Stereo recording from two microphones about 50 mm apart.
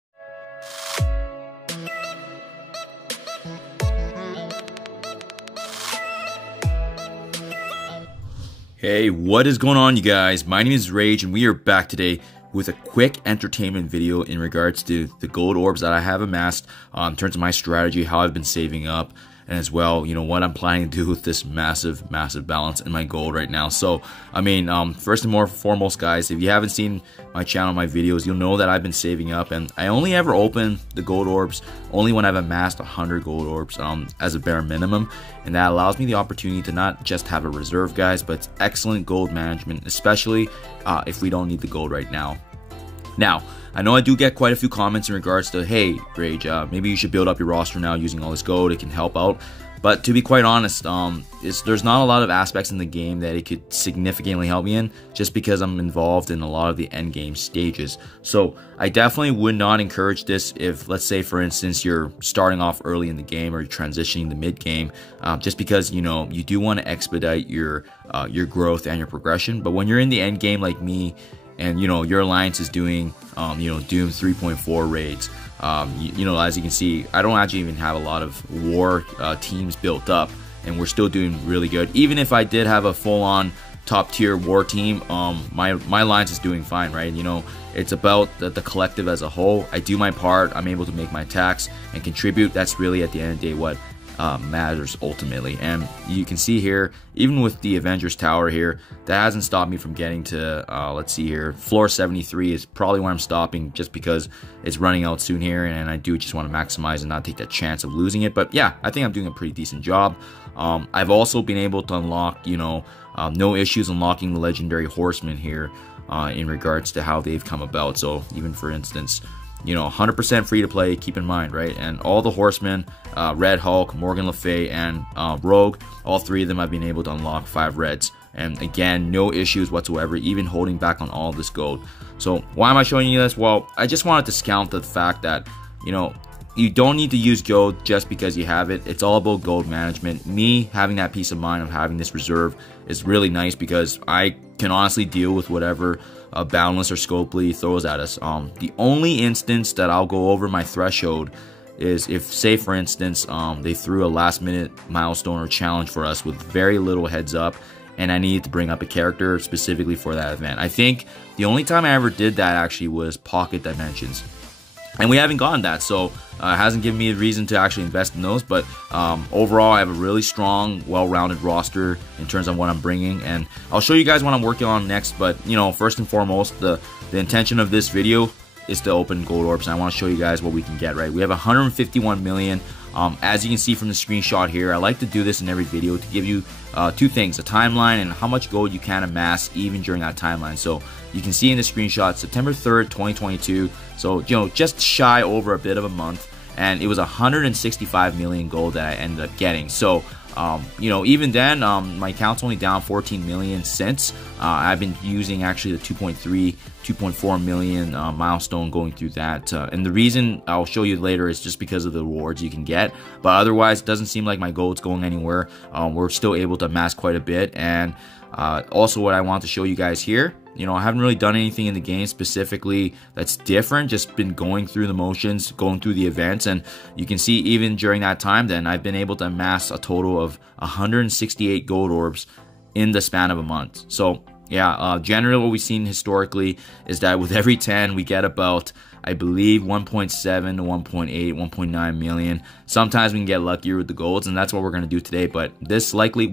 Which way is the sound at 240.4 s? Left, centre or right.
Left.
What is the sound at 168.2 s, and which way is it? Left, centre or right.
Speech, left.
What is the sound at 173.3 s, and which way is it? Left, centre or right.
Speech, left.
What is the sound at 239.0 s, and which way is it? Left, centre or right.
Speech, centre.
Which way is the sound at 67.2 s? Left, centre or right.
Centre.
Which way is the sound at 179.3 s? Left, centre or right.
Centre.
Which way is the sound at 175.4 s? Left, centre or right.
Left.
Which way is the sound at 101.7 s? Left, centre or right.
Centre.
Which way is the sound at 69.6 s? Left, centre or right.
Left.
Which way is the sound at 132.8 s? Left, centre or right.
Left.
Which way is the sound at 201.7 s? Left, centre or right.
Centre.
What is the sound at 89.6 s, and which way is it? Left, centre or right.
Speech, centre.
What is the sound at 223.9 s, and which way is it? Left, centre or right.
Speech, centre.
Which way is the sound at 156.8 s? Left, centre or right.
Centre.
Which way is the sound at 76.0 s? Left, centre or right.
Centre.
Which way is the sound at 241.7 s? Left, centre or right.
Left.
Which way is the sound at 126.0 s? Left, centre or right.
Centre.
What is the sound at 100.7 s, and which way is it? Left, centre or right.
Speech, centre.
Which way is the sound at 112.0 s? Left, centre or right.
Centre.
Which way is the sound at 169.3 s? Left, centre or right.
Left.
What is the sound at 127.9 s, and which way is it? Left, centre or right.
Speech, centre.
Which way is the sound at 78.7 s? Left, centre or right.
Centre.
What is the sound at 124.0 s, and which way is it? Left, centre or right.
Speech, centre.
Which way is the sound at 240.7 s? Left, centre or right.
Centre.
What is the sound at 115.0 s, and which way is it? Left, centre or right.
Speech, left.